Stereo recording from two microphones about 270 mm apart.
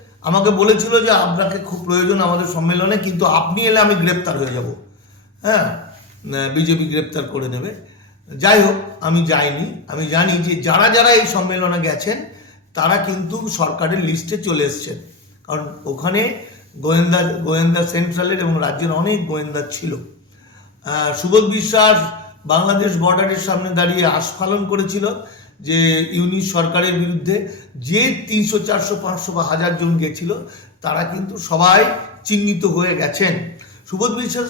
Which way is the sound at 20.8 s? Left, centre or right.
Centre.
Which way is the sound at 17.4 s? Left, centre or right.
Centre.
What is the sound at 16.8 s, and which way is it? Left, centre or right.
A man's voice, centre.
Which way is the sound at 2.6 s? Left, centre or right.
Centre.